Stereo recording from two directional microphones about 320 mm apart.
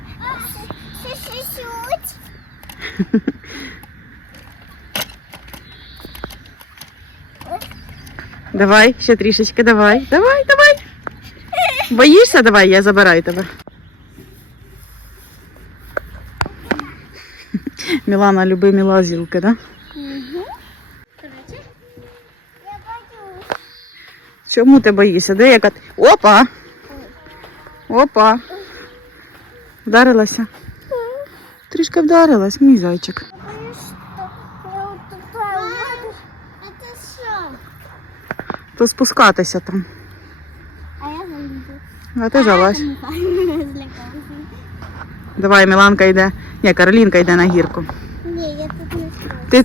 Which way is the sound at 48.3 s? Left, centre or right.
Right.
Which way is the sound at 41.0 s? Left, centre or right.
Centre.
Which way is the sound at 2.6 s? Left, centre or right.
Centre.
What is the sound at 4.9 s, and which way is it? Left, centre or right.
Keys jangling, centre.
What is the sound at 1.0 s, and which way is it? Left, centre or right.
Speech, centre.